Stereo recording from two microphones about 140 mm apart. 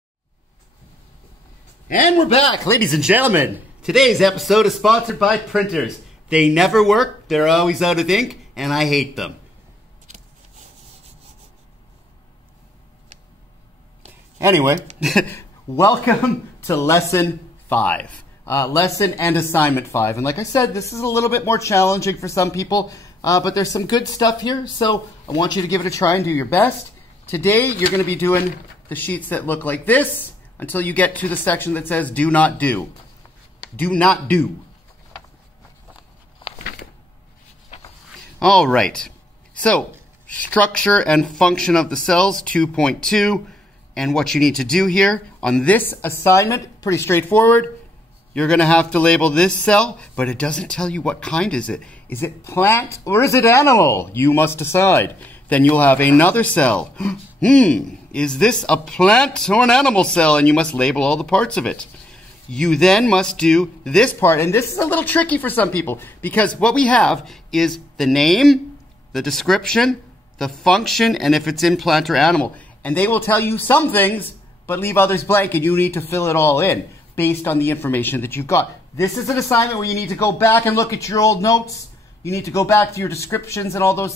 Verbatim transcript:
And we're back, ladies and gentlemen. Today's episode is sponsored by printers. They never work, they're always out of ink, and I hate them. Anyway, welcome to lesson five. Uh, lesson and assignment five. And like I said, this is a little bit more challenging for some people, uh, but there's some good stuff here, so I want you to give it a try and do your best. Today, you're going to be doing the sheets that look like this until you get to the section that says do not do. Do not do. All right. So, structure and function of the cells, two point two. And what you need to do here on this assignment, pretty straightforward. You're going to have to label this cell, but it doesn't tell you what kind is it. Is it plant or is it animal? You must decide. Then you'll have another cell. Hmm, is this a plant or an animal cell? And you must label all the parts of it. You then must do this part, and this is a little tricky for some people because what we have is the name, the description, the function, and if it's in plant or animal. And they will tell you some things, but leave others blank, and you need to fill it all in based on the information that you've got. This is an assignment where you need to go back and look at your old notes. You need to go back to your descriptions and all those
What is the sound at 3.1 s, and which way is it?
Speech, 15° right (ahead or behind).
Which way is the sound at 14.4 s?
20° right (ahead or behind).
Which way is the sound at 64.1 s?
20° left (ahead or behind).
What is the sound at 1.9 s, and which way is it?
A man's voice, 60° left (ahead or behind).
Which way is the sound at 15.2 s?
15° left (ahead or behind).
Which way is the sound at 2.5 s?
25° left (ahead or behind).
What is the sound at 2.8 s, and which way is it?
A man's voice, centre (ahead or behind).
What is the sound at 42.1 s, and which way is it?
A man's voice, 5° left (ahead or behind).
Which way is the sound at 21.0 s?
20° left (ahead or behind).